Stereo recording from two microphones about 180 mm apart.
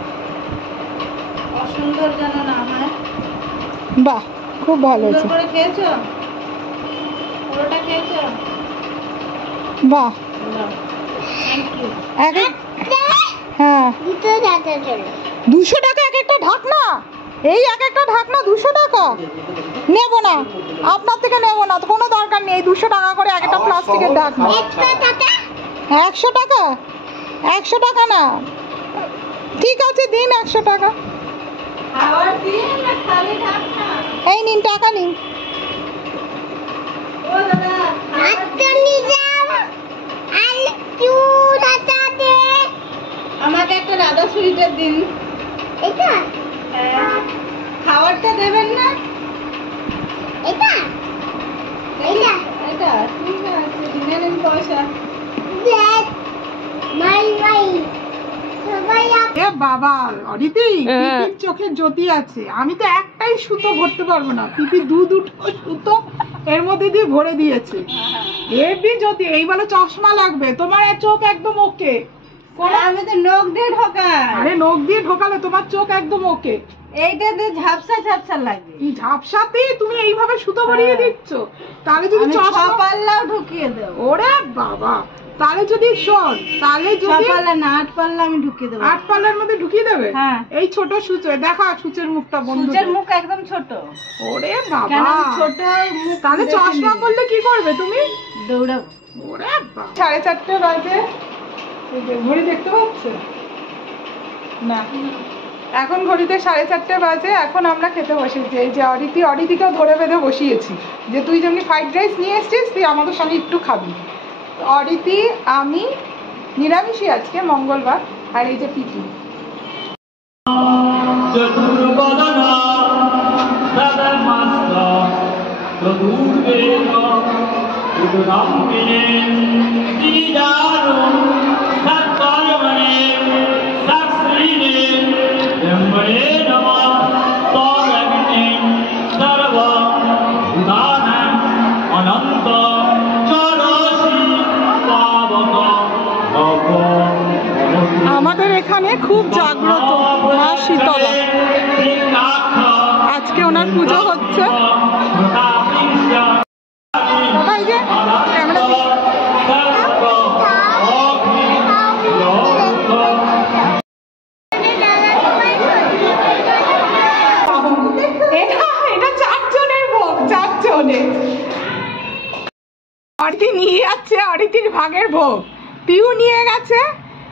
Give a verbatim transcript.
অসুন্দর যেন না হয়। বাহ, খুব ভালো হয়েছে। করে খেয়েছো? পুরোটা খেয়েছো? বাহ, থ্যাংক ইউ। হ্যাঁ, দুশো টাকা এক একটা ঢাকনা। এই এক একটা ঢাকনা দুশো টাকা। নেব না, আপনার থেকে নেব না, কোনো দরকার নেই। দুশো টাকা করে এক একটা প্লাস্টিকের ঢাকনা। একশো টাকা? একশো টাকা না, ঠিক আছে দিন একশো টাকা। এই নিন টাকা নিন। আমাকে একটা রাধা সুইটের দিন। এটা খাবারটা দেবেন না? এটা এটা এটা ঠিক আছে, দিনে নিন পয়সা। বাবা অদিতি, পিপির চোখে জ্যোতি আছে। আমি তো একটাই সুতো ভরতে পারবো না। পিপি দু দুটো সুতো এর মধ্যে দিয়ে ভরে দিয়েছে। হেবি জ্যোতি। এই বলে চশমা লাগবে। তোমার চোখ একদম ওকে। আমি তো নখ দিয়ে ঢোকাই। আরে নখ দিয়ে ঢোকালে তোমার চোখ একদম ওকে। এইটাতে ঝাপসা ঝাপসা লাগে। এই ঝাপসাতেই তুমি এইভাবে সুতো ভরিয়ে দিচ্ছ। তাহলে যদি চশমা পাল্লাও ঢুকিয়ে দাও। ওরে বাবা, তাহলে যদি শোন, তাহলে যদি পাল্লা না আট পাল্লা আমি ঢুকিয়ে দেব। আট পাল্লার মধ্যে ঢুকিয়ে দেবে? হ্যাঁ। এই ছোট সূচ দেখা, সূচের মুখটা বন্ধ। সূচের মুখ একদম ছোট। ওরে বাবা, ছোট মুখ। তাহলে চশমা পরলে কি করবে তুমি? দৌড়াবো। ওরে বাবা, সাড়ে চারটে বাজে। ঘড়ি দেখতে পাচ্ছ না? এখন ঘড়িতে সাড়ে চারটে বাজে। এখন আমরা খেতে বসেছি। এই যে অদিতি, অদিতিকেও ধরে বেঁধে বসিয়েছি যে তুই যেমনি ফ্রাইড রাইস নিয়ে এসছিস, তুই আমাদের সঙ্গে একটু খাবি। অদিতি, আমি নিরামিষই আজকে, মঙ্গলবার। আর এই যে পিপি। আমাদের এখানে খুব জাগ্রত মা শীতলা। আজকে ওনার পুজো হচ্ছে। এটা চারজনের ভোগ, চারজনের। অদিতি নিয়ে যাচ্ছে অদিতির ভাগের ভোগ। পিউ নিয়ে গেছে।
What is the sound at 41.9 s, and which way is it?
A woman's voice, 20° right (ahead or behind).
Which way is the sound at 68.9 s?
10° right (ahead or behind).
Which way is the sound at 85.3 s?
20° right (ahead or behind).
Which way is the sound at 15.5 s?
40° right (ahead or behind).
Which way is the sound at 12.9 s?
20° right (ahead or behind).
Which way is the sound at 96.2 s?
15° right (ahead or behind).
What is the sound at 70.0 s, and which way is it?
Speech, 30° right (ahead or behind).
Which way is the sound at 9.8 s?
30° right (ahead or behind).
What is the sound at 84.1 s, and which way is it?
Speech, 10° right (ahead or behind).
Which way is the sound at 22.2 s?
5° right (ahead or behind).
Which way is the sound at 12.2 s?
35° right (ahead or behind).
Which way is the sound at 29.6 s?
35° right (ahead or behind).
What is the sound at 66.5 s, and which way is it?
A woman's voice, 20° right (ahead or behind).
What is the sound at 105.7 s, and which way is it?
A man's voice, 5° left (ahead or behind).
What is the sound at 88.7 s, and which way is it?
Speech, 15° right (ahead or behind).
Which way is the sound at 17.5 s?
Centre (ahead or behind).